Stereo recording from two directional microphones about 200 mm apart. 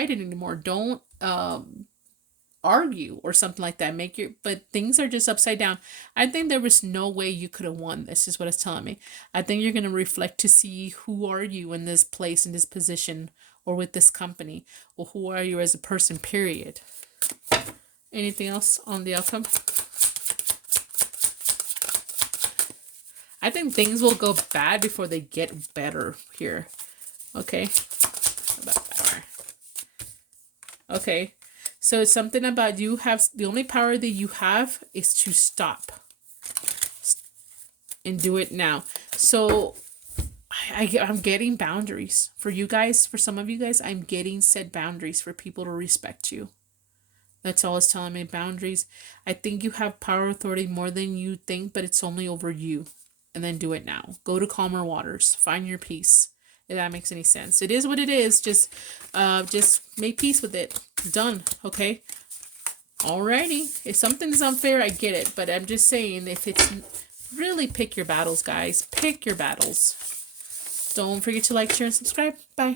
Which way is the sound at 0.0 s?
45° right (ahead or behind).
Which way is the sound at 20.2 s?
20° right (ahead or behind).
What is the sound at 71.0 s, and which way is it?
Speech, 45° right (ahead or behind).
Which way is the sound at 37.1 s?
40° right (ahead or behind).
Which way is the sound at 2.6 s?
50° right (ahead or behind).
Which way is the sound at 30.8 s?
40° right (ahead or behind).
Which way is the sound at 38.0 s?
40° right (ahead or behind).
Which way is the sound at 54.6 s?
45° right (ahead or behind).